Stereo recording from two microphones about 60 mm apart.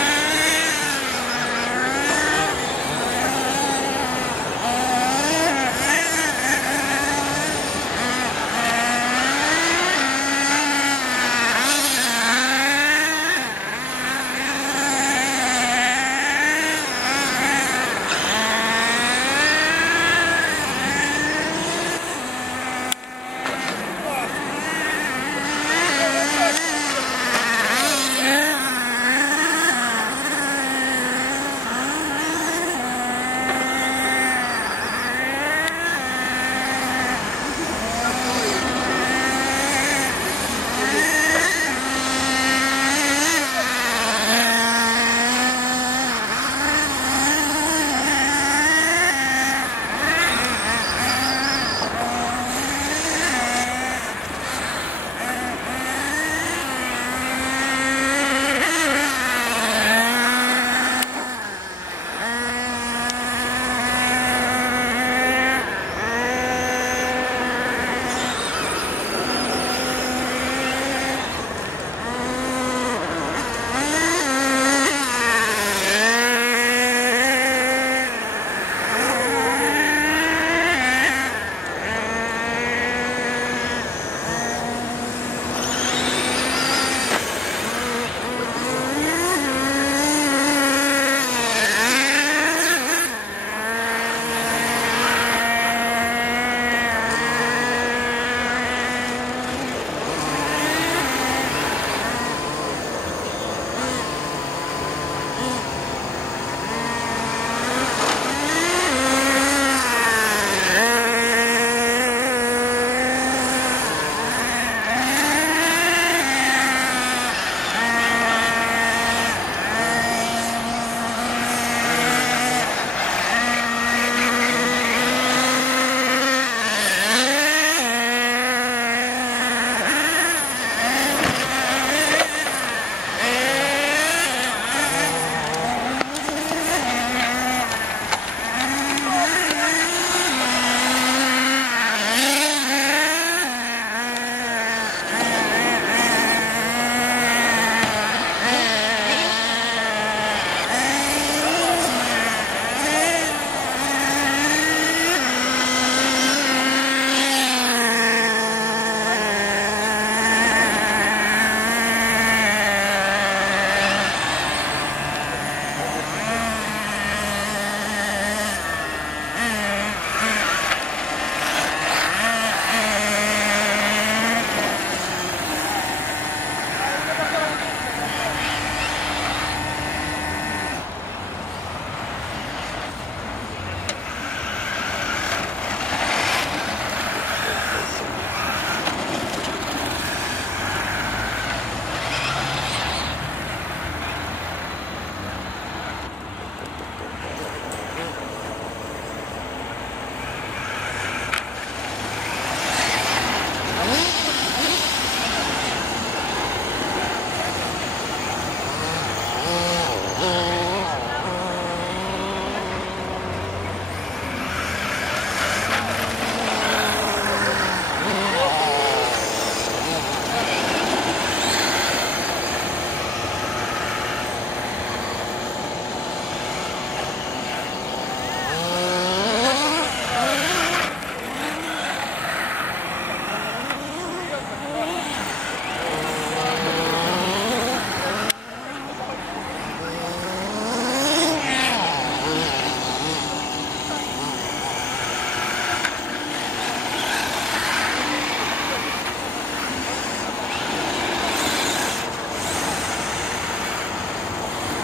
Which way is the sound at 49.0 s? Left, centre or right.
Right.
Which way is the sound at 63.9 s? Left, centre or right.
Right.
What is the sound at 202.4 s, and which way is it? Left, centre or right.
Vehicle, centre.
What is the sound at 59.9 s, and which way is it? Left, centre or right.
Vehicle, right.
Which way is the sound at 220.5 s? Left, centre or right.
Centre.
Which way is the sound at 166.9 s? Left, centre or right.
Centre.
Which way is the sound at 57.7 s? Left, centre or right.
Centre.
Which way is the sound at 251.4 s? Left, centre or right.
Centre.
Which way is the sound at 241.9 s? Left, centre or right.
Left.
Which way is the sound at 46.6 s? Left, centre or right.
Right.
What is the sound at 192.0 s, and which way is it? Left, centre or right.
Vehicle, centre.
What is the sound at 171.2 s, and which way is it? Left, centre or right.
Vehicle, centre.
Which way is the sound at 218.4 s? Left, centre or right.
Left.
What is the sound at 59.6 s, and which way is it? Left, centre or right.
Vehicle, centre.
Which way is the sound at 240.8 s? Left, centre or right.
Right.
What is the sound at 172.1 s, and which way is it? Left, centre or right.
Vehicle, centre.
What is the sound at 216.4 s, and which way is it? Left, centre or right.
Vehicle, centre.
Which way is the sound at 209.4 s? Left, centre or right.
Left.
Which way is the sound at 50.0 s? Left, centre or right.
Right.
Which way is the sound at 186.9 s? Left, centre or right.
Right.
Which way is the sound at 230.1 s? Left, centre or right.
Centre.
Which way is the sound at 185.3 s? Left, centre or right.
Centre.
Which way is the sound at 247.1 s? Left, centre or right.
Centre.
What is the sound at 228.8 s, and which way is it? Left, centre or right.
Vehicle, left.